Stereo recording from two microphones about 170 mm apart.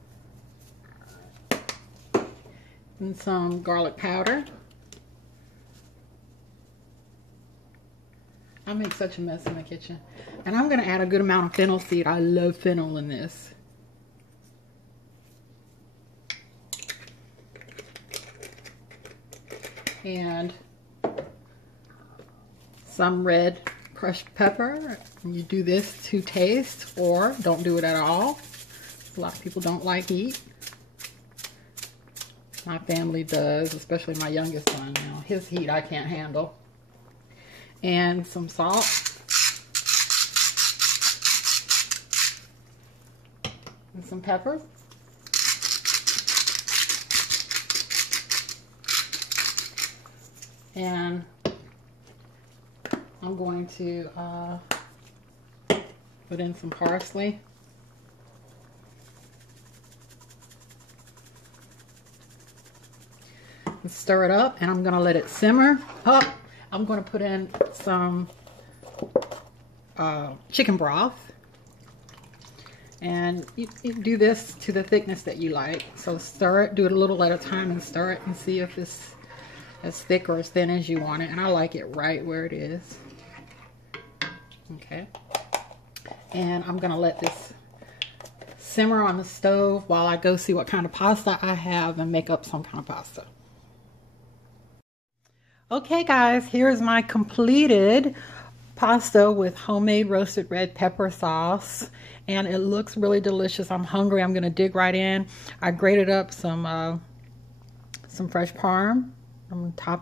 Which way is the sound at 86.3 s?
65° left (ahead or behind).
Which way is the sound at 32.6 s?
65° left (ahead or behind).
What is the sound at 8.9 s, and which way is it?
Speech, 70° left (ahead or behind).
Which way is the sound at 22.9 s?
65° left (ahead or behind).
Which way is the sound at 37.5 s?
70° left (ahead or behind).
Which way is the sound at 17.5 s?
50° left (ahead or behind).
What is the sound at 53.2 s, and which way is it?
Speech, 65° left (ahead or behind).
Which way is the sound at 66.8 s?
65° left (ahead or behind).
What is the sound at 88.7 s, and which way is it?
Speech, 70° left (ahead or behind).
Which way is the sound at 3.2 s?
65° left (ahead or behind).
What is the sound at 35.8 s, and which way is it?
Speech, 75° left (ahead or behind).